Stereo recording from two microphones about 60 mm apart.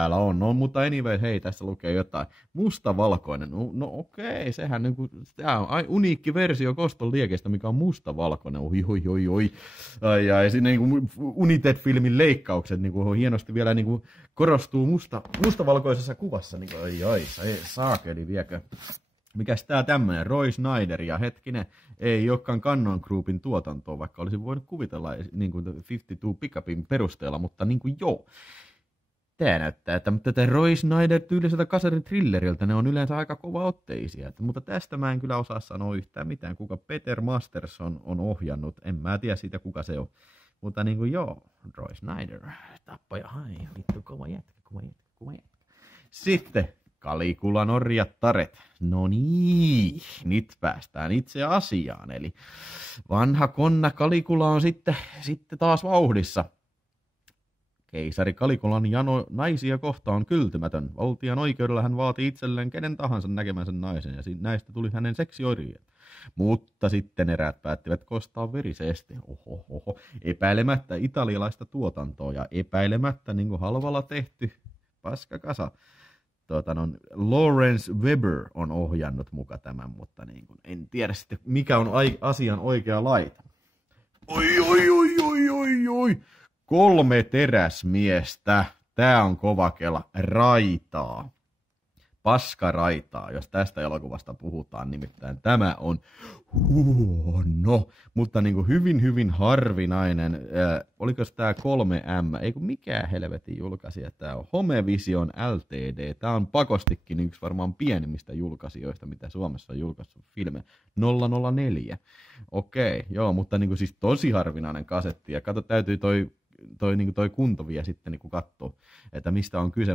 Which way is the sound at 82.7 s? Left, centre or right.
Right.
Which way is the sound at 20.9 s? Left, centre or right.
Right.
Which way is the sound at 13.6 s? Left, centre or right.
Right.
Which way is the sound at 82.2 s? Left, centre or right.
Right.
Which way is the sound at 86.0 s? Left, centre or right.
Centre.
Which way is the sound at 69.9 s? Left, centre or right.
Right.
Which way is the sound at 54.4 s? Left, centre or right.
Right.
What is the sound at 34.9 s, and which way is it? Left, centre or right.
Speech, centre.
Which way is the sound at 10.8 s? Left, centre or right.
Centre.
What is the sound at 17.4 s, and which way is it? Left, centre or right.
Speech, right.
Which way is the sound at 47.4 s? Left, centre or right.
Centre.